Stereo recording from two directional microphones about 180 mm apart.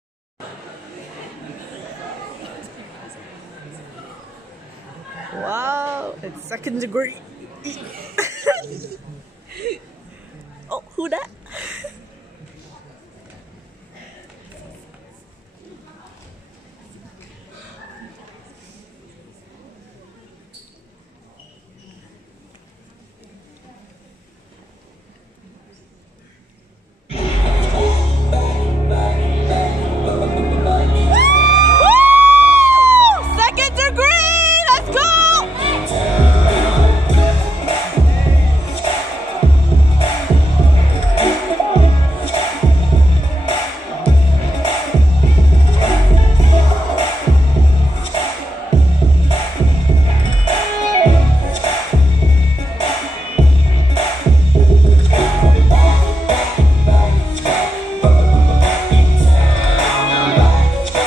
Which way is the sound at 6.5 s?
15° right (ahead or behind).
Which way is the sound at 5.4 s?
15° right (ahead or behind).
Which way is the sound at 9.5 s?
60° right (ahead or behind).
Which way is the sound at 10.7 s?
10° right (ahead or behind).